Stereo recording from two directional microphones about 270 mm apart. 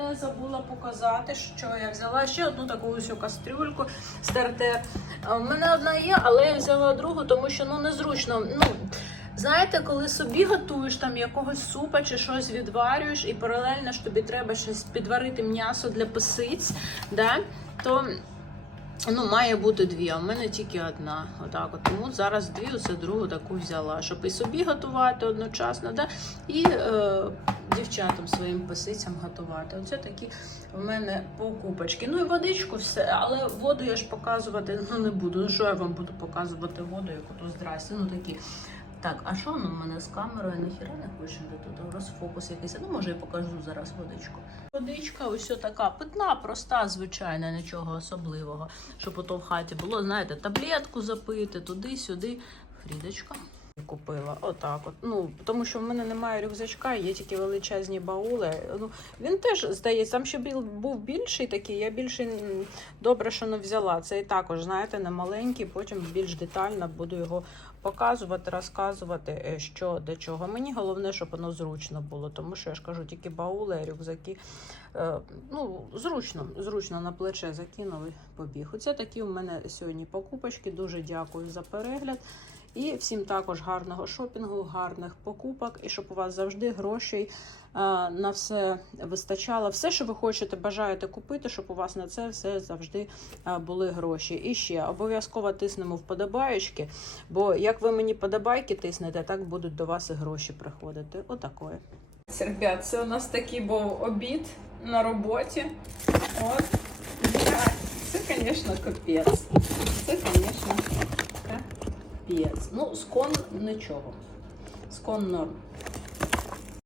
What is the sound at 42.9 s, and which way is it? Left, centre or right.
A man's voice, centre.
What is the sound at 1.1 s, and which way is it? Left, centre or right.
A woman's voice, centre.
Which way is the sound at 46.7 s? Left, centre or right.
Centre.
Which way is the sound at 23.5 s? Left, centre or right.
Centre.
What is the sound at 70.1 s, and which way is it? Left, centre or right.
Speech, centre.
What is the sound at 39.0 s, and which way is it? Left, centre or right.
A man's voice, centre.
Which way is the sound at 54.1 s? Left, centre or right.
Centre.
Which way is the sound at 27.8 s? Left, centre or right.
Centre.